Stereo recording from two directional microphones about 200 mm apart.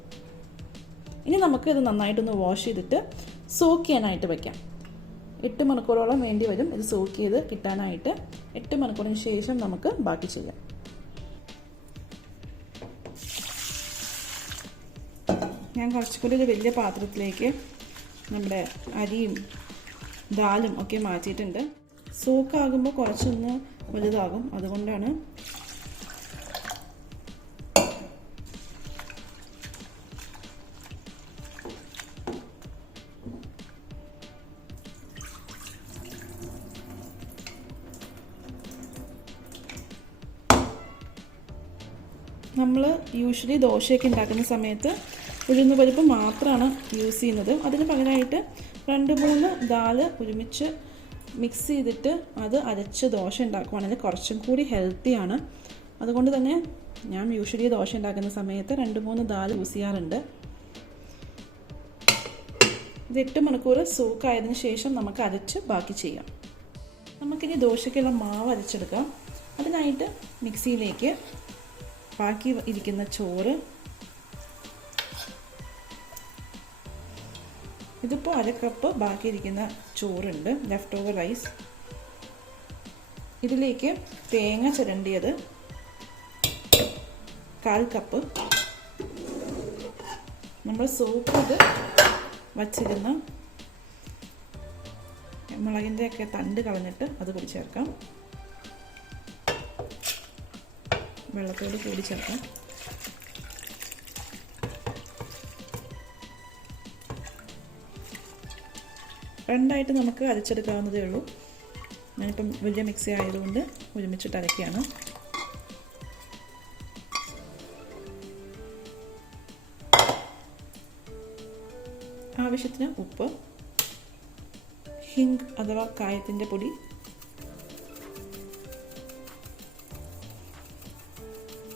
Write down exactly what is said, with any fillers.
ഇനി നമുക്ക് ഇത് നന്നായിട്ടൊന്ന് വാഷ് ചെയ്തിട്ട് സോക്ക് ചെയ്യാനായിട്ട് വെക്കാം. എട്ട് മണിക്കൂറോളം വേണ്ടി വരും ഇത് സോക്ക് ചെയ്ത് കിട്ടാനായിട്ട്. എട്ട് മണിക്കൂറിന് ശേഷം നമുക്ക് ബാക്കി ചെയ്യാം. ഞാൻ കുറച്ചുകൂടി ഒരു വലിയ പാത്രത്തിലേക്ക് നമ്മുടെ അരിയും ദാലും ഒക്കെ മാറ്റിയിട്ടുണ്ട്. സോക്കാകുമ്പോൾ കുറച്ചൊന്ന് വലുതാകും, അതുകൊണ്ടാണ്. നമ്മൾ യൂഷ്വലി ദോശയൊക്കെ ഉണ്ടാക്കുന്ന സമയത്ത് ഉഴുന്ന് പരിപ്പ് മാത്രമാണ് യൂസ് ചെയ്യുന്നത്. അതിന് പകരമായിട്ട് രണ്ട് മൂന്ന് ദാല് ഒരുമിച്ച് മിക്സ് ചെയ്തിട്ട് അത് അരച്ച് ദോശ ഉണ്ടാക്കുവാണെങ്കിൽ കുറച്ചും കൂടി ഹെൽത്തിയാണ്. അതുകൊണ്ട് തന്നെ ഞാൻ യൂഷ്വലി ദോശ ഉണ്ടാക്കുന്ന സമയത്ത് രണ്ട് മൂന്ന് ദാല് യൂസ് ചെയ്യാറുണ്ട്. ഇത് എട്ട് മണിക്കൂർ സോക്കായതിനു ശേഷം നമുക്ക് അരച്ച് ബാക്കി ചെയ്യാം. നമുക്കിനി ദോശയ്ക്കുള്ള മാവ് അരച്ചെടുക്കാം. അതിനായിട്ട് മിക്സിയിലേക്ക് ബാക്കി ഇരിക്കുന്ന ചോറ്, ഇതിപ്പോൾ അര കപ്പ് ബാക്കിയിരിക്കുന്ന ചോറുണ്ട്, ലെഫ്റ്റ് ഓവർ റൈസ്. ഇതിലേക്ക് തേങ്ങ ചിരണ്ടിയത് കാൽ കപ്പ്, നമ്മൾ സോക്ക് ചെയ്ത് വച്ചിരുന്ന മുളകിൻ്റെയൊക്കെ തണ്ട് കളഞ്ഞിട്ട് അത് കൂടി ചേർക്കാം. വെള്ളത്തോട് കൂടി ചേർക്കാം. രണ്ടായിട്ട് നമുക്ക് അരച്ചെടുക്കാവുന്നതേ ഉള്ളൂ. ഞാനിപ്പം വലിയ മിക്സി ആയതുകൊണ്ട് ഒരുമിച്ചിട്ട് അരയ്ക്കുകയാണ്. ആവശ്യത്തിന് ഉപ്പ്, ഹിംഗ് അഥവാ കായത്തിൻ്റെ പൊടി,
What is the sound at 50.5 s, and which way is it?
A woman's voice, 35° right (ahead or behind).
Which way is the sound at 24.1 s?
Centre (ahead or behind).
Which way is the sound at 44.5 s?
35° right (ahead or behind).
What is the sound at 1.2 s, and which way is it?
A woman's voice, 25° left (ahead or behind).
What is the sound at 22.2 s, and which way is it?
A woman's voice, 45° right (ahead or behind).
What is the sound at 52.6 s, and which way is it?
A woman's voice, 30° right (ahead or behind).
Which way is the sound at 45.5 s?
50° right (ahead or behind).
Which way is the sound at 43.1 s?
35° right (ahead or behind).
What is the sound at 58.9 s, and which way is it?
A woman's voice, 25° right (ahead or behind).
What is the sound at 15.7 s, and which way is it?
A woman's voice, centre (ahead or behind).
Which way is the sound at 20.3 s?
40° right (ahead or behind).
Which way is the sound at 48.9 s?
50° right (ahead or behind).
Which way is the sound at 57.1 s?
25° right (ahead or behind).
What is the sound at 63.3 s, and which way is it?
A woman's voice, 30° right (ahead or behind).